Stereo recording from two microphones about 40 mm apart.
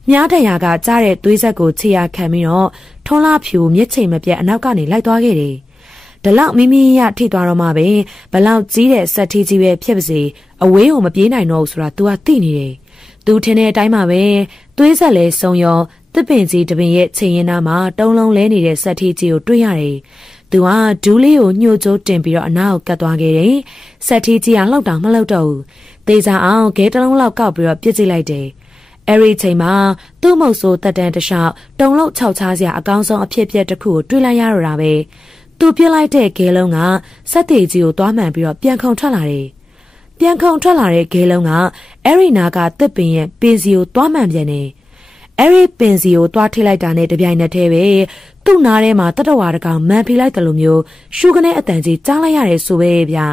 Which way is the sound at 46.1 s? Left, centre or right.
Right.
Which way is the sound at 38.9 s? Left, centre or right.
Centre.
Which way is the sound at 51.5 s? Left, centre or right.
Centre.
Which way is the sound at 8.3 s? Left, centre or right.
Right.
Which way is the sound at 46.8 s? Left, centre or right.
Centre.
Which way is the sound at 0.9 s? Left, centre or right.
Centre.